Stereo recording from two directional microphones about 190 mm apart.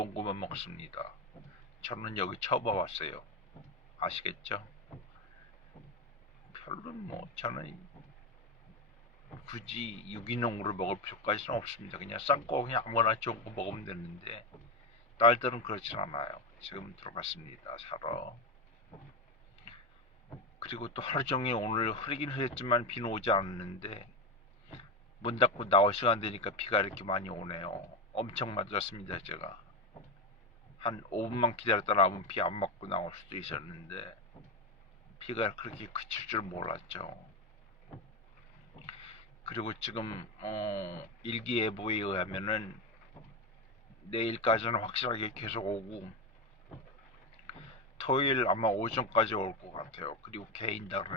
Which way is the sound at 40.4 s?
20° left (ahead or behind).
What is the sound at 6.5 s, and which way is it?
Roaring cats, 30° left (ahead or behind).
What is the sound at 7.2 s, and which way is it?
Speech, 30° left (ahead or behind).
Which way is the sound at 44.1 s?
30° left (ahead or behind).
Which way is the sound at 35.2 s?
30° left (ahead or behind).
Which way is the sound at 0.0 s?
30° left (ahead or behind).